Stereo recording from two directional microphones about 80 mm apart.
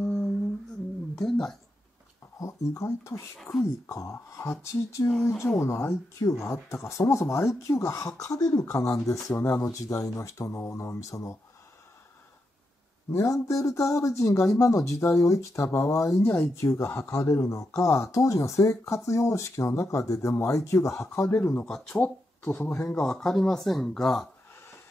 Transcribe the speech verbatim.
出ない。意外と低いか。はちじゅう以上の アイキュー があったか。そもそも アイキュー が測れるかなんですよね、あの時代の人の脳みその。ネアンデルタール人が今の時代を生きた場合に アイキュー が測れるのか、当時の生活様式の中ででも アイキュー が測れるのか、ちょっとその辺がわかりませんが、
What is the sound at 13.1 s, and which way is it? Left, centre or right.
Speech, left.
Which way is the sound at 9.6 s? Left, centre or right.
Left.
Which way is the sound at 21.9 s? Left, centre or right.
Left.